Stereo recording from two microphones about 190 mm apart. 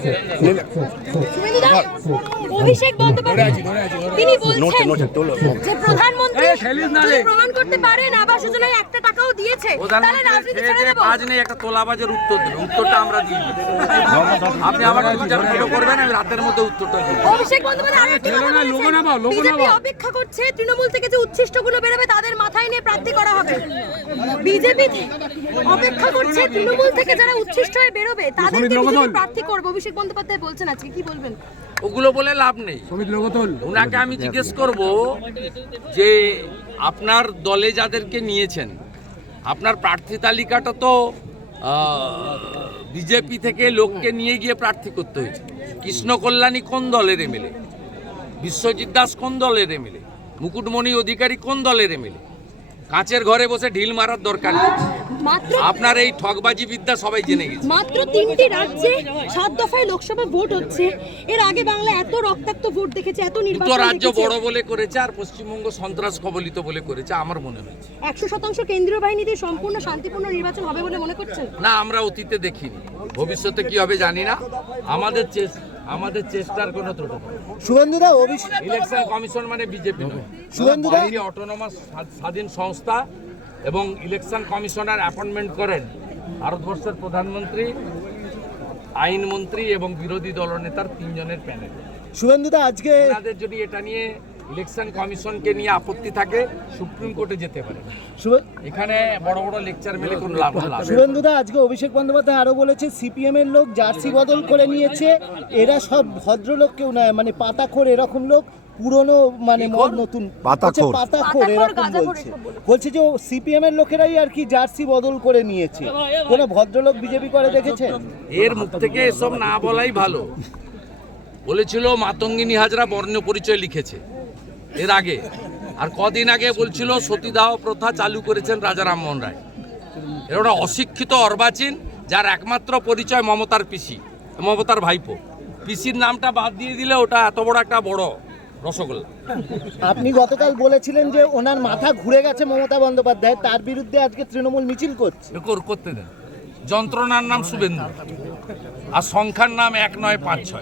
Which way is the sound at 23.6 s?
50° left (ahead or behind).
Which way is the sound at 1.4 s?
45° left (ahead or behind).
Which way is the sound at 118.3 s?
15° right (ahead or behind).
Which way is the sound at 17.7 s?
25° left (ahead or behind).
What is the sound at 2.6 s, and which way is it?
Speech, 35° left (ahead or behind).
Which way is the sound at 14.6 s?
10° right (ahead or behind).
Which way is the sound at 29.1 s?
30° left (ahead or behind).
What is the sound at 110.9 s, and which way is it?
Speech, 35° left (ahead or behind).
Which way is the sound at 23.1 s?
15° left (ahead or behind).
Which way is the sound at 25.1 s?
60° left (ahead or behind).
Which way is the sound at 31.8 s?
5° right (ahead or behind).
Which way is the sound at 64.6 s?
Centre (ahead or behind).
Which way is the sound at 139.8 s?
35° left (ahead or behind).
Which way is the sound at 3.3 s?
55° left (ahead or behind).